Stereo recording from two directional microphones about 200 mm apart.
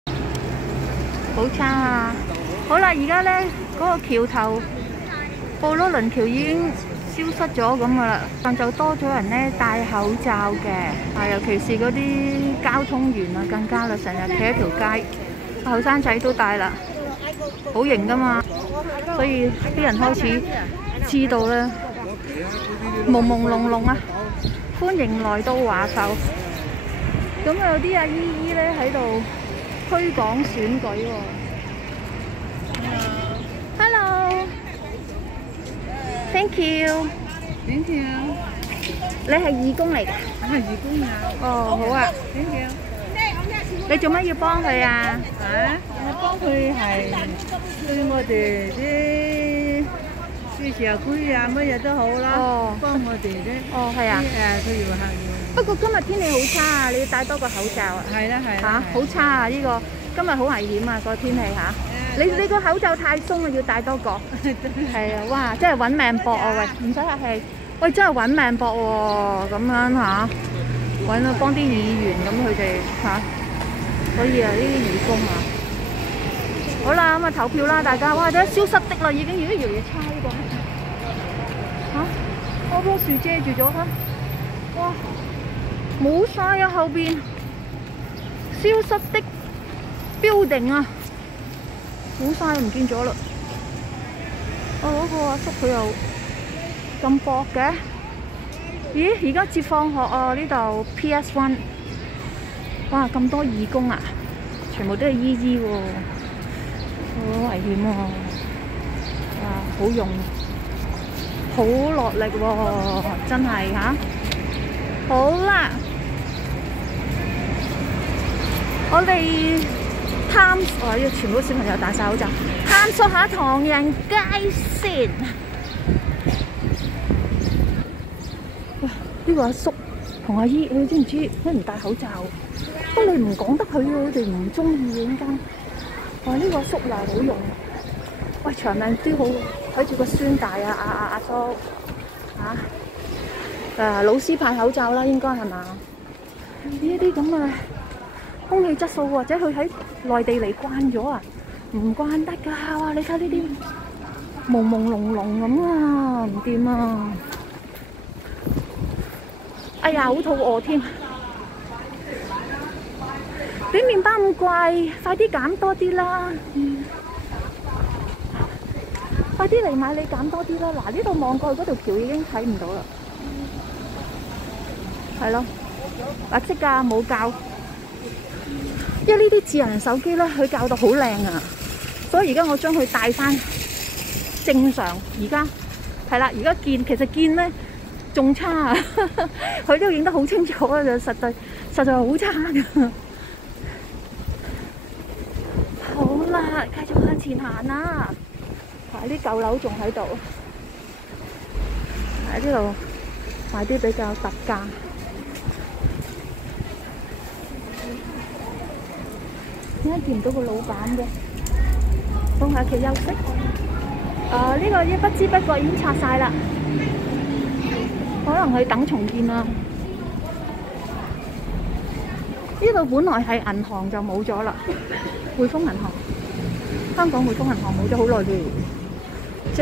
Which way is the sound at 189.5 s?
10° left (ahead or behind).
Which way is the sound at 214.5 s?
10° right (ahead or behind).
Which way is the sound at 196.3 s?
5° left (ahead or behind).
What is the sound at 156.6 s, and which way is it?
Speech, 15° left (ahead or behind).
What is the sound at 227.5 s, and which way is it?
Speech, 5° left (ahead or behind).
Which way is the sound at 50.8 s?
45° right (ahead or behind).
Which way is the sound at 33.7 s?
25° right (ahead or behind).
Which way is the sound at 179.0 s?
20° left (ahead or behind).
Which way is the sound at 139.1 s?
20° left (ahead or behind).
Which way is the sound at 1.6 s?
5° right (ahead or behind).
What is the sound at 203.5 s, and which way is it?
Speech, 15° left (ahead or behind).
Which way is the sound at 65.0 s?
Centre (ahead or behind).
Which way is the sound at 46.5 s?
35° right (ahead or behind).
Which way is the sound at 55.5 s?
15° right (ahead or behind).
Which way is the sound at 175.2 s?
15° right (ahead or behind).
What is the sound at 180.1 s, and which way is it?
Speech, centre (ahead or behind).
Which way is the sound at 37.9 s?
50° right (ahead or behind).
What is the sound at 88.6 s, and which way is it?
Speech, 5° right (ahead or behind).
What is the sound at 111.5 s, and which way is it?
Speech, 5° left (ahead or behind).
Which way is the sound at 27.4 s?
20° right (ahead or behind).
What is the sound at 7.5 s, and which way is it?
Speech, centre (ahead or behind).